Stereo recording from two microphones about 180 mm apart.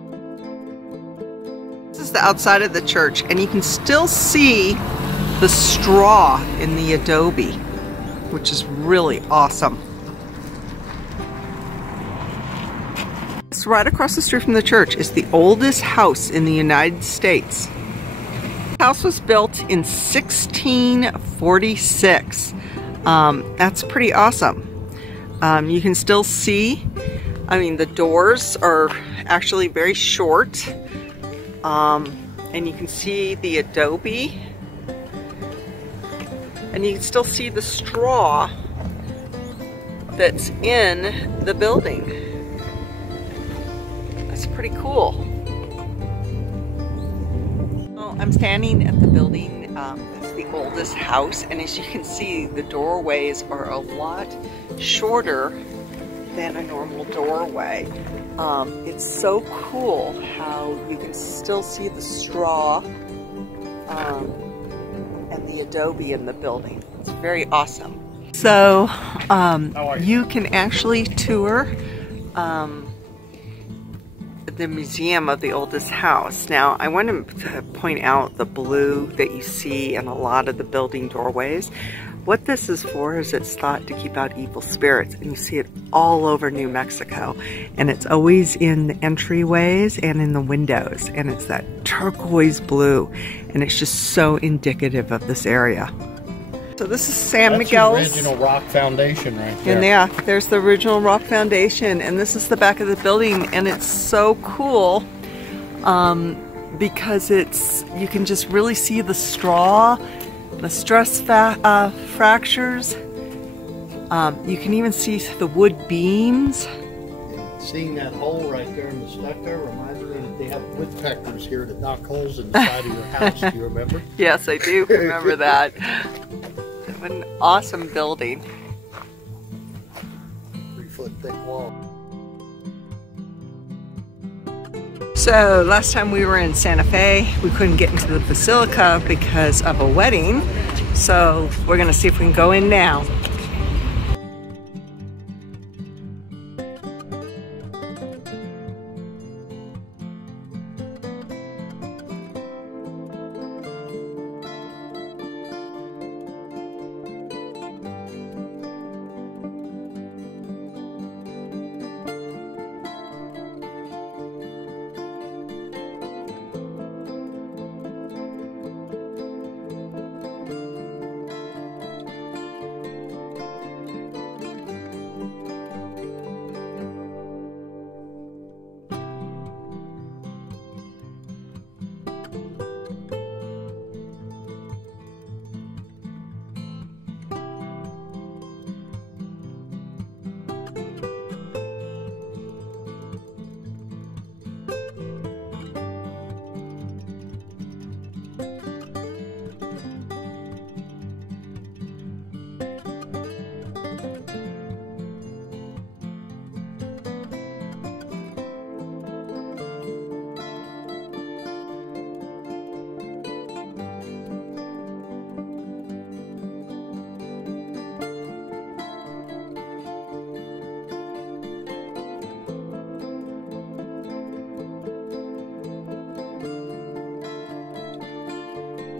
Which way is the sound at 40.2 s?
Centre (ahead or behind).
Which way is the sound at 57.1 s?
5° right (ahead or behind).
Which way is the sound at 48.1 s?
5° right (ahead or behind).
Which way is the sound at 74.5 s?
Centre (ahead or behind).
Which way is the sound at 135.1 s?
Centre (ahead or behind).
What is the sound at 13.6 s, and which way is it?
Speech, 15° left (ahead or behind).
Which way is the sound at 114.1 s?
5° left (ahead or behind).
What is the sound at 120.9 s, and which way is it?
Speech, 35° left (ahead or behind).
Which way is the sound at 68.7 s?
5° left (ahead or behind).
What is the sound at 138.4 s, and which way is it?
Speech, 10° left (ahead or behind).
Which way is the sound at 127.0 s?
5° right (ahead or behind).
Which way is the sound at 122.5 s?
5° left (ahead or behind).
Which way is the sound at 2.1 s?
Centre (ahead or behind).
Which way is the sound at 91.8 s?
10° left (ahead or behind).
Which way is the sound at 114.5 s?
5° left (ahead or behind).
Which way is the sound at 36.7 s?
5° left (ahead or behind).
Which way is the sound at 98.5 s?
50° left (ahead or behind).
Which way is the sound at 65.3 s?
20° right (ahead or behind).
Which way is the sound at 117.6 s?
60° left (ahead or behind).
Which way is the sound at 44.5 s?
5° right (ahead or behind).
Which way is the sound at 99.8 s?
5° left (ahead or behind).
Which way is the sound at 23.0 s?
5° right (ahead or behind).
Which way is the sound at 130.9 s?
15° right (ahead or behind).